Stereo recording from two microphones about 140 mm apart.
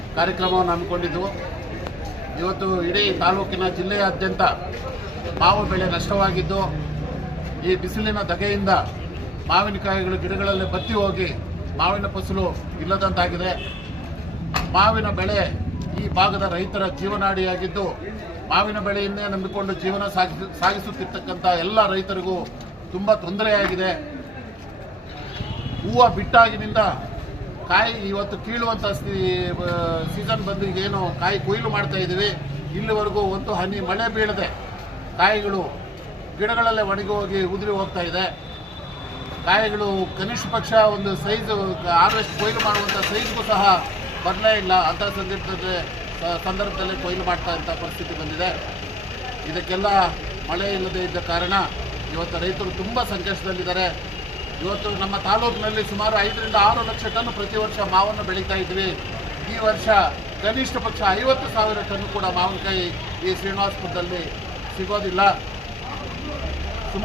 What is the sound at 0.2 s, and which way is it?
A man's voice, 35° right (ahead or behind).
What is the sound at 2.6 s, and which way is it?
A man's voice, 35° right (ahead or behind).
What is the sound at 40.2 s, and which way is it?
Speech, 35° right (ahead or behind).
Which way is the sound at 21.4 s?
35° right (ahead or behind).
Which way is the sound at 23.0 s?
30° right (ahead or behind).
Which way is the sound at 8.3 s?
30° right (ahead or behind).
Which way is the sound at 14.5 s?
35° right (ahead or behind).